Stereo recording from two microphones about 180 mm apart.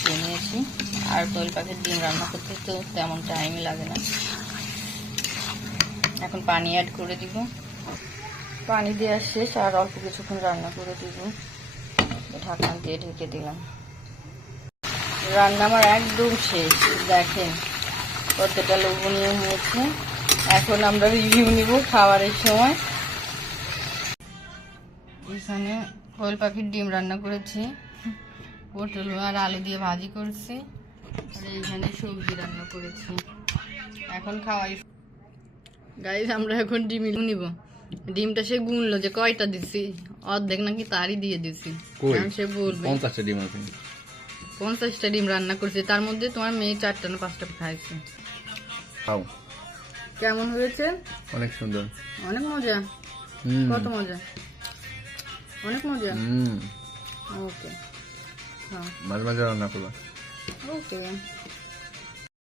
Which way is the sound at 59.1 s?
15° right (ahead or behind).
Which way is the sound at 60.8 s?
15° left (ahead or behind).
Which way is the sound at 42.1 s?
Centre (ahead or behind).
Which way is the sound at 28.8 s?
5° right (ahead or behind).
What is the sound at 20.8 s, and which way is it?
Speech, 5° right (ahead or behind).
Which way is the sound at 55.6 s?
15° left (ahead or behind).